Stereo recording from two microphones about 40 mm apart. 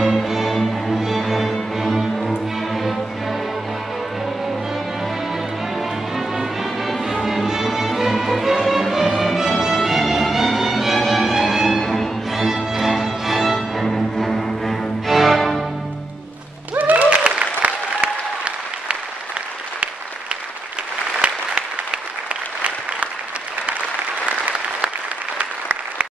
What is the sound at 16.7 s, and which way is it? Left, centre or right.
Applause, right.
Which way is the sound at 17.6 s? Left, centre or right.
Right.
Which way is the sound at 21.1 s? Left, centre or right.
Right.